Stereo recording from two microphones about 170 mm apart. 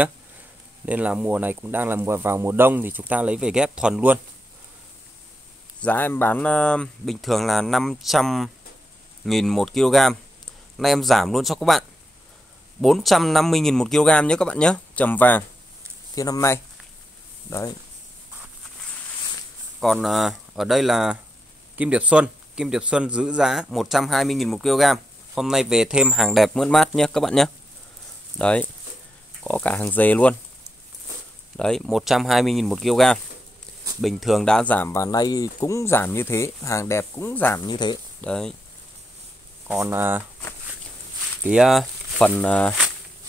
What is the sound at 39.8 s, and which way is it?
Speech, 15° right (ahead or behind).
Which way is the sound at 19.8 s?
Centre (ahead or behind).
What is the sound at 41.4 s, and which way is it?
A man's voice, 5° right (ahead or behind).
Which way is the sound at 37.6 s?
25° left (ahead or behind).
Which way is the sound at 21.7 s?
5° right (ahead or behind).